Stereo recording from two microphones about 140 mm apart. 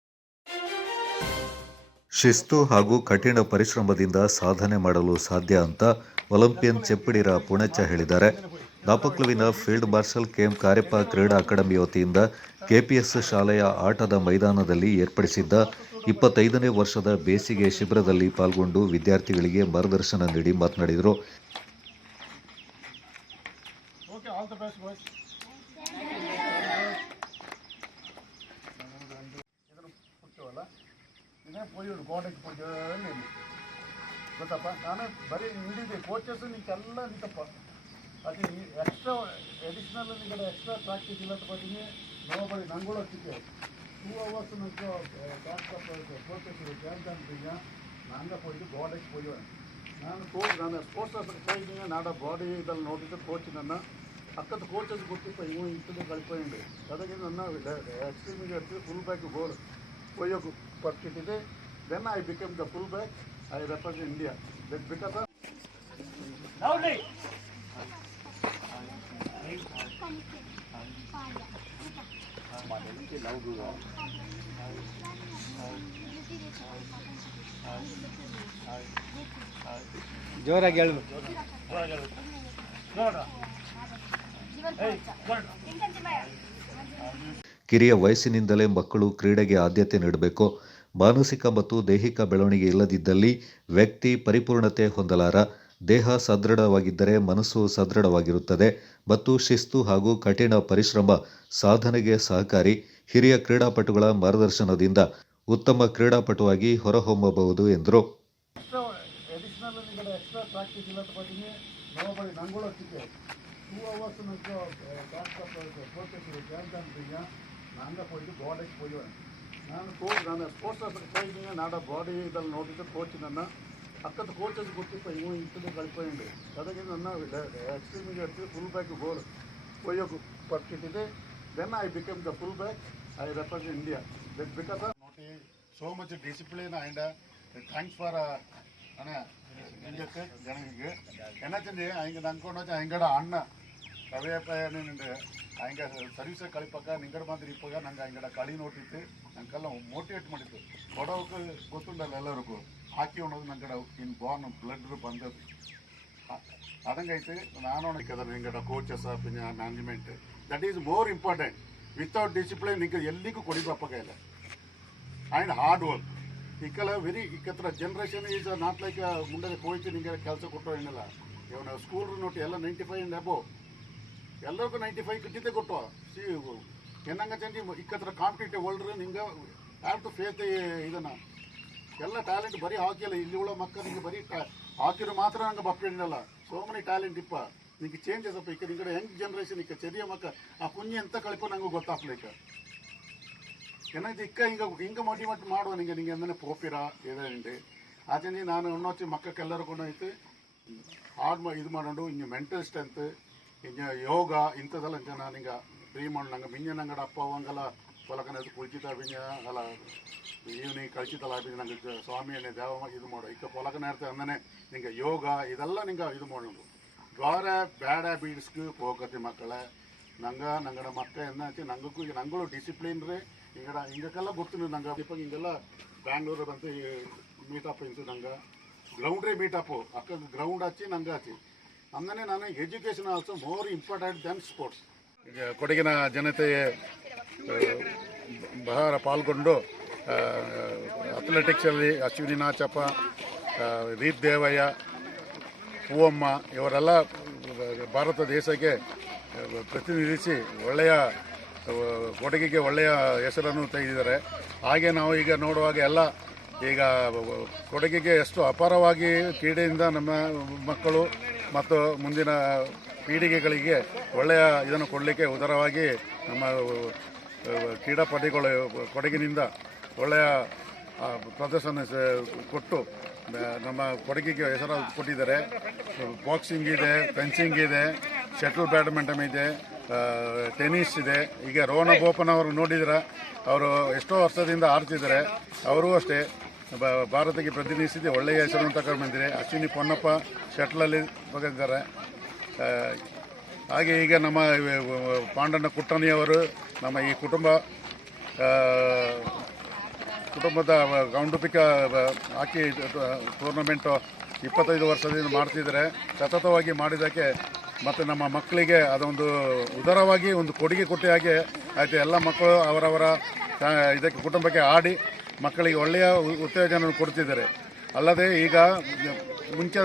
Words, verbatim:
ಶಿಸ್ತು ಹಾಗೂ ಕಠಿಣ ಪರಿಶ್ರಮದಿಂದ ಸಾಧನೆ ಮಾಡಲು ಸಾಧ್ಯ ಅಂತ ಒಲಿಂಪಿಯನ್ ಚೆಪ್ಪಿಡಿರ ಪುಣೆಚ್ಚ ಹೇಳಿದ್ದಾರೆ. ನಾಪಕ್ಲುವಿನ field marshal K M Cariappa ಕ್ರೀಡಾ ಅಕಾಡೆಮಿ ವತಿಯಿಂದ ಕೆಪಿಎಸ್ ಶಾಲೆಯ ಆಟದ ಮೈದಾನದಲ್ಲಿ ಏರ್ಪಡಿಸಿದ್ದ ಇಪ್ಪತ್ತೈದನೇ ವರ್ಷದ ಬೇಸಿಗೆ ಶಿಬಿರದಲ್ಲಿ ಪಾಲ್ಗೊಂಡು ವಿದ್ಯಾರ್ಥಿಗಳಿಗೆ ಮಾರ್ಗದರ್ಶನ ನೀಡಿ ಮಾತನಾಡಿದರು. పోయి గోడకి నేను ಗೊತ್ತಪ್ಪ, ನಾನು ಬರೀ ಹಿಡಿದೆ ಕೋಚಸ್ ನಿಕ್ಕೆಲ್ಲ ನಿಂತಪ್ಪ ಅದು ಎಕ್ಸ್ಟ್ರಾ ಎಡಿಷನಲ್ ನಿಮಗೆ ಎಕ್ಸ್ಟ್ರಾ ಪ್ರಾಕ್ಟೀಸ್ ಇಲ್ಲ ತಪ್ಪಿಗೆ ನೋಬಡಿ ನಂಗೂ ಹಚ್ಚಿದ್ದೆ ಟೂ ಅವರ್ಸ್ ನನಗೆ ಕೋಚಸ್ ಜಾಯಿನ್ ಅಂತೀಗ ನಂಗೆ போயிட்டு ಗೋಡೆಗೆ போயிடுவேன். ನಾನು ಕೋ ನಾನು ಸ್ಪೋರ್ಟ್ಸ್ ಟ್ರೈನಿಂಗ್ ನಾಡ ಬಾಡಿ ಇದಲ್ಲಿ ನೋಡಿದ್ದು ಕೋಚ್ ನನ್ನ ಅಕ್ಕದ ಕೋಚಸ್ ಗೊತ್ತಿಪ್ಪ ಇವು ಇಂಥದ್ದು ಕಳ್ಕೊಂಡು ಅದಕ್ಕೆ ನನ್ನ ಎಕ್ಸ್ಟ್ರೀಮಿಗೆ ಹಚ್ಚಿದ್ದು full back goal ಕೊಯ್ಯೋಕೆ ಪರ್ಕಿಟ್ಟಿದೆ. Then I became the fullback. I represent India. That's because of. Loudly. ಜೋರಾಗಿ ಹೇಳು. ಜೋರಾಗಿ ಹೇಳು. ನೋಡು. ಏಯ್, ಕಿರಿಯ ವಯಸ್ಸಿನಿಂದಲೇ ಮಕ್ಕಳು ಕ್ರೀಡೆಗೆ ಆದ್ಯತೆ ನೀಡಬೇಕು. ಮಾನಸಿಕ ಮತ್ತು ದೈಹಿಕ ಬೆಳವಣಿಗೆ ಇಲ್ಲದಿದ್ದಲ್ಲಿ ವ್ಯಕ್ತಿ ಪರಿಪೂರ್ಣತೆ ಹೊಂದಲಾರ. ದೇಹ ಸದೃಢವಾಗಿದ್ದರೆ ಮನಸ್ಸು ಸದೃಢವಾಗಿರುತ್ತದೆ ಮತ್ತು ಶಿಸ್ತು ಹಾಗೂ ಕಠಿಣ ಪರಿಶ್ರಮ ಸಾಧನೆಗೆ ಸಹಕಾರಿ. ಹಿರಿಯ ಕ್ರೀಡಾಪಟುಗಳ ಮಾರ್ಗದರ್ಶನದಿಂದ ಉತ್ತಮ ಕ್ರೀಡಾಪಟುವಾಗಿ ಹೊರಹೊಮ್ಮಬಹುದು ಎಂದರು. ನಾನು ಕೋ ನಾನು ಸ್ಪೋರ್ಟ್ಸ್ ಟ್ರೈನಿಂಗ್ ನಾಡ ಬಾಡಿ ಇದಲ್ಲಿ ನೋಡಿದ್ದು ಕೋಚ್ ನನ್ನ ಅಕ್ಕದ ಕೋಚಸ್ ಗೊತ್ತಿಪ್ಪ ಇವು ಇಂಥದ್ದು ಕಳ್ಕೊಂಡು ಅದಕ್ಕೆ ನನ್ನ ಎಕ್ಸ್ಟ್ರೀಮಿಗೆ ಹಚ್ಚಿದ್ದು full back goal ಕೊಯ್ಯೋಕೆ ಪರ್ಕಿಟ್ಟಿದೆ. Then I become the full back. I represent India. That because not so much discipline and thanks for ಅಣ್ಣ ಇಂಡಿಯಕ್ಕೆ ಜನಗಳಿಗೆ ಏನಾಚಂದಿ ಹಿಂಗೆ ಅಂದ್ಕೊಂಡು ಹಿಂಗಡ ಅಣ್ಣ ರವೆಯಪ್ಪ ನಿಂಗೆ ಹಂಗೆ ಸರ್ವಿಸ ಕಳಿಪಕ್ಕ ನಿಂಗಡ ಮಾತ್ರ ಇಪ್ಪಾಗ ನಂಗೆ ಹಂಗಡ ಕಳಿ ನೋಟಿತ್ತು ನಂಗೆಲ್ಲ ಮೋಟಿವೇಟ್ ಮಾಡಿತ್ತು. ಕೊಡೋಕೆ ಗೊತ್ತುಂಡಲ್ಲ ಎಲ್ಲರಿಗೂ ಹಾಕಿ ಅನ್ನೋದು ನಂಗಡ ಇನ್ ಬಾರ್ನ್ ಬ್ಲಡ್ ಬಂದದ್ದು ಅದಂಗೈತೆ. ನಾನು ಅದರ ನಿಂಗಡ ಕೋಚಸ್ പിന്നെ management that is more important. Without discipline ನಿಂಗೆ ಎಲ್ಲಿಗೂ ಕೊಡಿಬಪ್ಪಾಗ ಇಲ್ಲ. and hard work. Ikkala very ikkatra generation is not like ಮುಂದೆ ಹೋಯ್ತು ನಿಮಗೆ ಕೆಲಸ ಕೊಟ್ಟೋ ಏನಿಲ್ಲ. ಇವನ ಸ್ಕೂಲ್ ನೋಡಿ ಎಲ್ಲ ninety-five and above ಎಲ್ಲರಿಗೂ ninety-five ಕಟ್ಟಿದ್ದೆ ಕೊಟ್ಟು ಸಿ ಎನ್ನಂಗ ಚಂದಿ ikkatra ಕಾಂಪಿಟೇಟಿವ್ ವರ್ಲ್ಡ್ ನಿಮಗೆ ಹ್ಯಾವ್ ಟು ಫೇಸ್ ಇದನ್ನ ಎಲ್ಲ ಟ್ಯಾಲೆಂಟ್ ಬರೀ ಹಾಕಿ ಅಲ್ಲ ಇಲ್ಲಿ ಉಳ್ಳ ಮಕ್ಕಳು ನಿಮಗೆ ಬರೀ ಹಾಕಿರೋ ಮಾತ್ರ ನಂಗೆ ಬಪ್ಪಿಡಲ್ಲ ಸೋ ಮೆನಿ ಟ್ಯಾಲೆಂಟ್ ಇಪ್ಪ ನಿಮಗೆ ಚೇಂಜಸ್ ಅಪ್ಪ ಈಗ ನಿಂಗಡೆ ಯಂಗ್ ಜನರೇಷನ್ ಈಗ ಚೆರಿಯ ಮಕ್ಕ ಆ ಪುಣ್ಯ ಎಂತ ಕಳಿಪೋ ನಂಗೆ ಗೊತ್ತಾಗ್ಲಿಕ್ಕ ಏನಾಯ್ತು ಇಕ್ಕ ಹಿಂಗೆ ಹಿಂಗೆ ಮೋಟಿವೇಟ್ ಮಾಡುವ ನಿಂಗೆ ನಿಂಗೆ ಅಂದ್ರೆ ಪೋಪಿರ ಇದೇಂటి ಆಚೆ ನಾನು ಇನ್ನೊಚ್ಚಿ ಮಕ್ಕಕ್ಕೆ ಎಲ್ಲರೂ ಕೂಡ ಐತೆ ಹಾರ್ಡ್ ಇದು ಮಾಡೋದು ಹಿಂಗೆ ಮೆಂಟಲ್ ಸ್ಟ್ರೆಂತ್ ಹಿಂಗೆ ಯೋಗ ಇಂಥದ್ದೆಲ್ಲ ಜನ ನಿಂಗೆ ಫ್ರೀ ಮಾಡಿ ನಂಗೆ ಮಿಂಜ ನಂಗಡ ಅಪ್ಪ ಅವಂಗೆಲ್ಲ ಹೊಲಕನದು ಕುಳಿತ ಬಿಂಜ ಅಲ್ಲ ಈವ್ನಿಂಗ್ ಕಳಿಸಿತಲ್ಲ ನಂಗೆ ಸ್ವಾಮಿಯನ್ನೇ ದೇವ ಇದು ಮಾಡೋ ಈಗ ಹೊಲಕನ ಇರ್ತದೆ ಅಂದನೆ ನಿಂಗೆ ಯೋಗ ಇದೆಲ್ಲ ನಿಂಗೆ ಇದು ಮಾಡೋದು ದ್ವಾರ ಬ್ಯಾಡ್ ಹ್ಯಾಬಿಟ್ಸ್ಗೆ ಹೋಗತಿ ಮಕ್ಕಳೇ ನಂಗೆ ನಂಗಡ ಮಕ್ಕ ಎನ್ನಾಚಿ ನಂಗಕ್ಕೂ ಈಗ ನಂಗಳು ಡಿಸಿಪ್ಲಿನ್ ರೀ ಹಿಂಗಡ ಹಿಂಗಕ್ಕೆಲ್ಲ ಗೊತ್ತು ನಂಗೆ ಇಪ್ಪ ಹಿಂಗೆಲ್ಲ ಬ್ಯಾಂಗ್ಳೂರು ಬಂತು ಮೀಟಪ್ ಇಂತು ನಂಗೆ ಗ್ರೌಂಡ್ ರೀ ಮೀಟಪ್ಪು ಅಕ್ಕ ಗ್ರೌಂಡ್ ಹಚ್ಚಿ ನಂಗೆ ಹಚ್ಚಿ ಅಂದನೆ ನಾನು education also more important then sports ಈಗ ಕೊಡಗಿನ ಜನತೆ ಬಹಳ ಪಾಲ್ಗೊಂಡು ಅಥ್ಲೆಟಿಕ್ಸಲ್ಲಿ ಅಶ್ವಿನಿ ನಾಚಪ್ಪ ದೀಪ್ ದೇವಯ್ಯ ಹೂವಮ್ಮ ಇವರೆಲ್ಲ ಭಾರತ ದೇಶಕ್ಕೆ ಪ್ರತಿನಿಧಿಸಿ ಒಳ್ಳೆಯ ಕೊಡಗಿಗೆ ಒಳ್ಳೆಯ ಹೆಸರನ್ನು ತೆಗೆದಿದ್ದಾರೆ. ಹಾಗೆ ನಾವು ಈಗ ನೋಡುವಾಗ ಎಲ್ಲ ಈಗ ಕೊಡಗಿಗೆ ಎಷ್ಟು ಅಪಾರವಾಗಿ ಕ್ರೀಡೆಯಿಂದ ನಮ್ಮ ಮಕ್ಕಳು ಮತ್ತು ಮುಂದಿನ ಪೀಳಿಗೆಗಳಿಗೆ ಒಳ್ಳೆಯ ಇದನ್ನು ಕೊಡಲಿಕ್ಕೆ ಉದಾರವಾಗಿ ನಮ್ಮ ಕ್ರೀಡಾಪಟುಗಳು ಕೊಡಗಿನಿಂದ ಒಳ್ಳೆಯ ಪ್ರದರ್ಶನ ಕೊಟ್ಟು ನಮ್ಮ ಕೊಡಗಿಗೆ ಹೆಸರು ಕೊಟ್ಟಿದ್ದಾರೆ. ಬಾಕ್ಸಿಂಗ್ ಇದೆ, ಫೆನ್ಸಿಂಗ್ ಇದೆ, ಶಟಲ್ ಬ್ಯಾಡ್ಮಿಂಟನ್ ಇದೆ, ಟೆನ್ನಿಸ್ ಇದೆ. ಈಗ ರೋಹನ್ ಬೋಪನ್ ಅವರು ನೋಡಿದ್ರೆ ಅವರು ಎಷ್ಟೋ ವರ್ಷದಿಂದ ಆಡ್ತಿದ್ದಾರೆ. ಅವರು ಅಷ್ಟೇ ಭಾರತಕ್ಕೆ ಪ್ರತಿನಿಧಿಸಿದೆ ಒಳ್ಳೆಯ ಹೆಸರನ್ನು ತಗೊಂಡು ಬಂದಿದೆ. ಅಶ್ವಿನಿ ಪೊನ್ನಪ್ಪ ಶಟ್ಲಲ್ಲಿ ಬಂದಿದ್ದಾರೆ. ಹಾಗೆ ಈಗ ನಮ್ಮ ಪಾಂಡಣ್ಣ ಕುಟ್ಟಣಿಯವರು ನಮ್ಮ ಈ ಕುಟುಂಬ ಕುಟುಂಬದ ಗೌಂಡುಪಿಕ ಹಾಕಿ ಟೂರ್ನಮೆಂಟು ಇಪ್ಪತ್ತೈದು ವರ್ಷದಿಂದ ಮಾಡ್ತಿದ್ದಾರೆ. ಸತತವಾಗಿ ಮಾಡಿದ್ದಕ್ಕೆ ಮತ್ತು ನಮ್ಮ ಮಕ್ಕಳಿಗೆ ಅದೊಂದು ಉದಾರವಾಗಿ ಒಂದು ಕೊಡುಗೆ ಕೊಟ್ಟ ಹಾಗೆ ಆಯಿತು. ಎಲ್ಲ ಮಕ್ಕಳು ಅವರವರ ಇದಕ್ಕೆ ಕುಟುಂಬಕ್ಕೆ ಆಡಿ ಮಕ್ಕಳಿಗೆ ಒಳ್ಳೆಯ ಉತ್ತೇಜನ ಕೊಡ್ತಿದ್ದಾರೆ. ಅಲ್ಲದೆ ಈಗ ಮುಂಚೆ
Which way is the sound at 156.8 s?
25° right (ahead or behind).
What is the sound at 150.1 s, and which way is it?
Speech, 20° right (ahead or behind).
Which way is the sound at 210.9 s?
10° left (ahead or behind).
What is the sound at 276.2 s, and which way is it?
Speech, centre (ahead or behind).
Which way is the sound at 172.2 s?
15° right (ahead or behind).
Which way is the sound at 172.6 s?
5° left (ahead or behind).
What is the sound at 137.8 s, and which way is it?
Speech, 5° left (ahead or behind).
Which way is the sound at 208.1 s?
10° right (ahead or behind).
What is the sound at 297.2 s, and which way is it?
Speech, centre (ahead or behind).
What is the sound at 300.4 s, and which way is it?
Speech, centre (ahead or behind).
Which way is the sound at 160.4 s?
5° left (ahead or behind).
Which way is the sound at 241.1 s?
10° right (ahead or behind).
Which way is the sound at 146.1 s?
10° right (ahead or behind).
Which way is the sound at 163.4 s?
20° left (ahead or behind).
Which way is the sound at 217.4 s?
15° right (ahead or behind).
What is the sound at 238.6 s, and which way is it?
Speech, centre (ahead or behind).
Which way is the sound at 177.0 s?
Centre (ahead or behind).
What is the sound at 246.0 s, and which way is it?
Speech, 5° left (ahead or behind).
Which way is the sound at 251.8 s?
Centre (ahead or behind).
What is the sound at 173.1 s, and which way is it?
Speech, 10° right (ahead or behind).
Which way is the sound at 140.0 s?
Centre (ahead or behind).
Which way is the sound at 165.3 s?
Centre (ahead or behind).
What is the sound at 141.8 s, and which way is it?
Speech, 5° left (ahead or behind).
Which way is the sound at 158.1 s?
5° right (ahead or behind).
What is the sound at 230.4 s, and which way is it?
Speech, 10° right (ahead or behind).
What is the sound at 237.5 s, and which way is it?
Speech, 75° right (ahead or behind).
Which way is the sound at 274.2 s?
Centre (ahead or behind).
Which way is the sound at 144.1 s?
5° left (ahead or behind).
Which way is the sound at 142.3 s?
5° right (ahead or behind).